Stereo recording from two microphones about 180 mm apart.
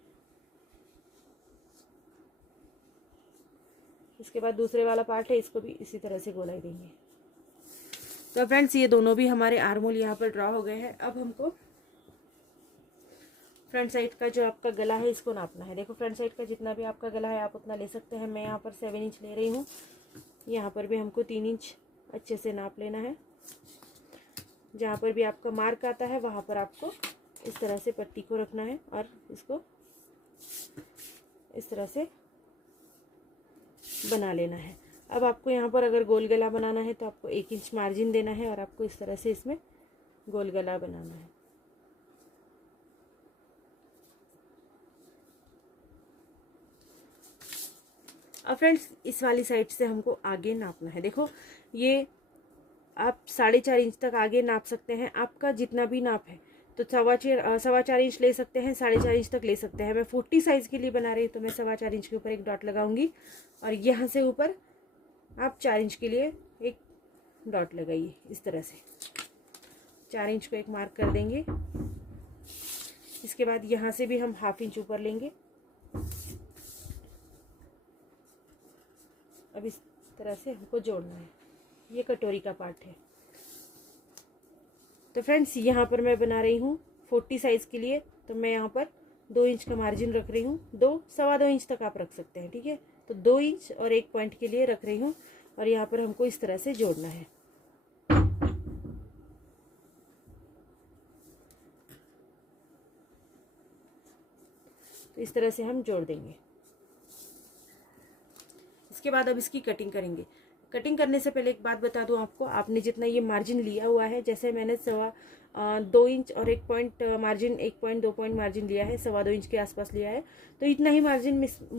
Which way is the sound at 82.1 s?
35° left (ahead or behind).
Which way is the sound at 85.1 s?
55° left (ahead or behind).